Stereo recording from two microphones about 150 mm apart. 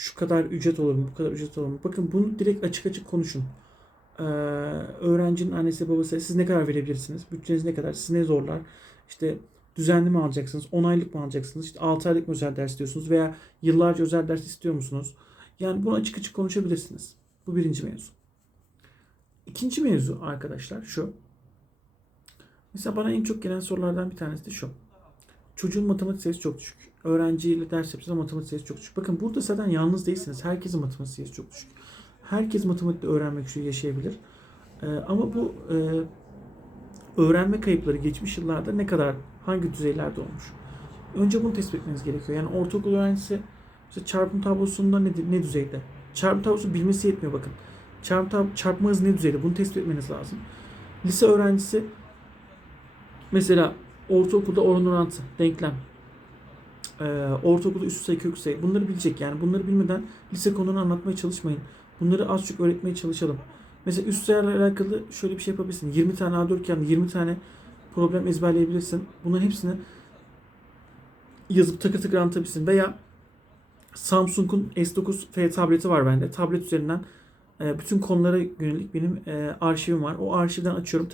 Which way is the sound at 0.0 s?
25° right (ahead or behind).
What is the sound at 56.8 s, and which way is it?
Speech, 20° right (ahead or behind).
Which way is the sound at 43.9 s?
20° right (ahead or behind).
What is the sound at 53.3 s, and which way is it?
Speech, 20° right (ahead or behind).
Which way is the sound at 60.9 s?
20° right (ahead or behind).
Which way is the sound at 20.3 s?
15° right (ahead or behind).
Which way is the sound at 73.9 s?
20° right (ahead or behind).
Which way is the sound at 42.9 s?
5° right (ahead or behind).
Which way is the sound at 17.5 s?
20° right (ahead or behind).